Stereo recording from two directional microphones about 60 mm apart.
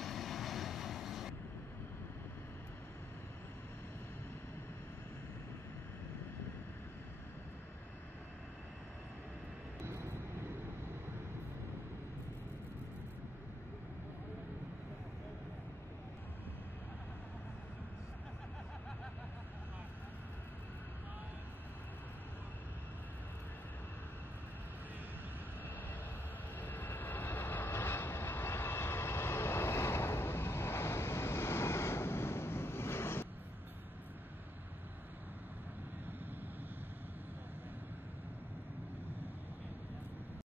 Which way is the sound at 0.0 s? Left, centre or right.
Centre.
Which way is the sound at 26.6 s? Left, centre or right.
Left.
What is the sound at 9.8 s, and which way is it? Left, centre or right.
Vehicle, right.